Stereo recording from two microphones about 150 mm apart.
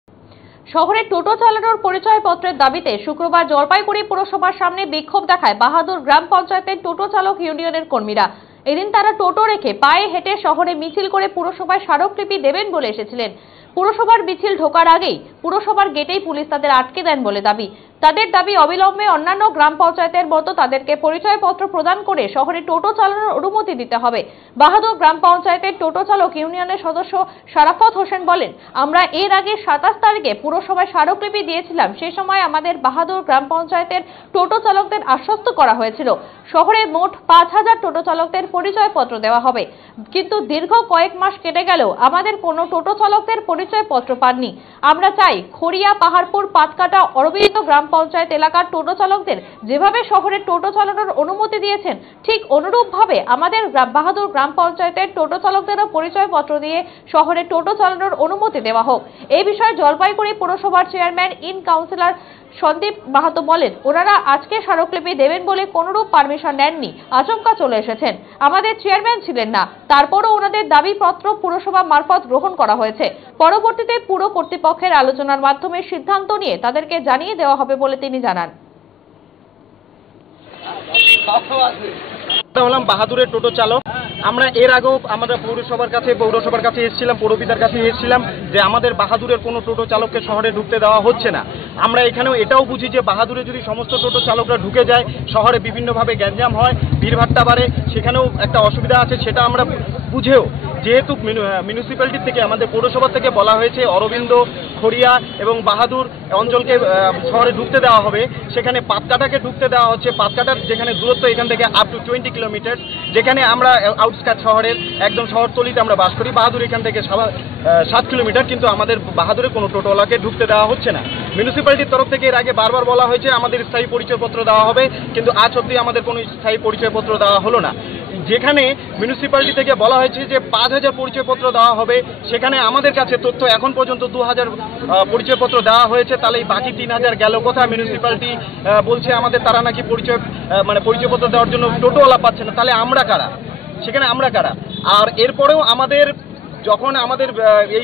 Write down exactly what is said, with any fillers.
শহরে টোটো চালানোর পরিচয়পত্রের দাবিতে শুক্রবার জলপাইগুড়ি পুরসভার সামনে বিক্ষোভ দেখায় বাহাদুর গ্রাম পঞ্চায়েতের টোটো চালক ইউনিয়নের কর্মীরা। এদিন তারা টোটো রেখে পায়ে হেঁটে শহরে মিছিল করে পুরসভায় স্মারকলিপি দেবেন বলে এসেছিলেন। পুরসভার মিছিল ঢোকার আগেই পুরসভার গেটেই পুলিশ তাদের আটকে দেন বলে দাবি। তাদের দাবি অবিলম্বে অন্যান্য গ্রাম পঞ্চায়েতের মতো তাদেরকে পরিচয়পত্র প্রদান করে শহরে টোটো চালানোর অনুমতি দিতে হবে। বাহাদুর গ্রাম পঞ্চায়েতের টোটো চালক ইউনিয়নের সদস্য শারাফত হোসেন বলেন, আমরা এর আগে সাতাশ তারিখে পুরসভায় স্মারকলিপি দিয়েছিলাম। সেই সময় আমাদের বাহাদুর গ্রাম পঞ্চায়েতের টোটো চালকদের আশ্বস্ত করা হয়েছিল শহরে মোট পাঁচ হাজার টোটো চালকদের পরিচয়পত্র দেওয়া হবে, কিন্তু দীর্ঘ কয়েক মাস কেটে গেলেও আমাদের কোনো টোটো চালকদের পরিচয়পত্র পাননি। আমরা চাই খড়িয়া, পাহাড়পুর, পাতকাটা, অরবিন্দ গ্রাম পঞ্চায়েত এলাকার টোটো চালকদের যেভাবে শহরে টোটো চালানোর অনুমতি দিয়েছেন ঠিক অনুরূপভাবে আমাদের বাহাদুর গ্রাম পঞ্চায়েতের টোটো চালকদেরও পরিচয়পত্র দিয়ে শহরে টোটো চালানোর অনুমতি দেওয়া হোক। এই বিষয়ে জলপাইগুড়ি পুরসভার chairman in councillor Sandeep Mahato বলেন, ওনারা আজকে স্মারকলিপি দেবেন বলে কোনরূপ পারমিশন নেননি, আচমকা চলে এসেছেন। আমাদের চেয়ারম্যান ছিলেন না, তারপরও ওনাদের দাবিপত্র পুরসভা মারফত গ্রহণ করা হয়েছে। পরবর্তীতে পুর কর্তৃপক্ষের আলোচনার মাধ্যমে সিদ্ধান্ত নিয়ে তাদেরকে জানিয়ে দেওয়া হবে বলে তিনি জানান। হলাম বাহাদুরের টোটো চালক। আমরা এর আগেও আমাদের পৌরসভার কাছে পৌরসভার কাছে এসেছিলাম, পৌরপিতার কাছে এসেছিলাম যে আমাদের বাহাদুরের কোনো টোটো চালককে শহরে ঢুকতে দেওয়া হচ্ছে না। আমরা এখানেও এটাও বুঝি যে বাহাদুরে যদি সমস্ত টোটো চালকরা ঢুকে যায় শহরে বিভিন্নভাবে গ্যাঞ্জাম হয়, ভিড়ভাট্টা বাড়ে, সেখানেও একটা অসুবিধা আছে। সেটা আমরা বুঝেও যেহেতু মিউনিসিপ্যালিটি থেকে আমাদের পৌরসভা থেকে বলা হয়েছে অরবিন্দ, খড়িয়া এবং বাহাদুর অঞ্চলকে শহরে ঢুকতে দেওয়া হবে, সেখানে পাতকাটাকে ঢুকতে দেওয়া হচ্ছে। পাতকাটার যেখানে দূরত্ব এখান থেকে আপ টু টোয়েন্টি কিলোমিটার, যেখানে আমরা আউটস্কার্ট শহরের একদম শহরতলিতে আমরা বাস করি। বাহাদুর এখান থেকে সাত কিলোমিটার, কিন্তু আমাদের বাহাদুরে কোনো টোটোওয়ালাকে ঢুকতে দেওয়া হচ্ছে না। মিউনিসিপ্যালিটির তরফ থেকে এর আগে বারবার বলা হয়েছে আমাদের স্থায়ী পরিচয়পত্র দেওয়া হবে, কিন্তু আজ অবধি আমাদের কোনো স্থায়ী পরিচয়পত্র দেওয়া হলো না। যেখানে মিউনিসিপ্যালিটি থেকে বলা হয়েছে যে পাঁচ হাজার পরিচয়পত্র দেওয়া হবে, সেখানে আমাদের কাছে তথ্য এখন পর্যন্ত দু হাজার পরিচয়পত্র দেওয়া হয়েছে। তাহলে এই বাকি তিন হাজার গেল কোথায়? মিউনিসিপ্যালিটি বলছে আমাদের তারা নাকি পরিচয় মানে পরিচয়পত্র দেওয়ার জন্য টোটোওয়ালা পাচ্ছে না। তাহলে আমরা কারা? সেখানে আমরা কারা? আর এরপরেও আমাদের যখন আমাদের এই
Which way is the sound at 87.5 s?
20° right (ahead or behind).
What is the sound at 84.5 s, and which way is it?
Speech, 5° right (ahead or behind).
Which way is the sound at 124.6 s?
Centre (ahead or behind).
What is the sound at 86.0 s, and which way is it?
Speech, centre (ahead or behind).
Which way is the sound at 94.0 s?
15° right (ahead or behind).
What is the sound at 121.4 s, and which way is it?
Speech, centre (ahead or behind).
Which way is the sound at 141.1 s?
Centre (ahead or behind).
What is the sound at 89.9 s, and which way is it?
Speech, 10° right (ahead or behind).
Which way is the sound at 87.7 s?
5° right (ahead or behind).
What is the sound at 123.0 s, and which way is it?
Speech, 5° right (ahead or behind).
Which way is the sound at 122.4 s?
20° right (ahead or behind).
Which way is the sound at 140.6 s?
10° right (ahead or behind).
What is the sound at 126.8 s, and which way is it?
Speech, 10° right (ahead or behind).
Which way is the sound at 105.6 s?
Centre (ahead or behind).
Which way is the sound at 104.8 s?
15° right (ahead or behind).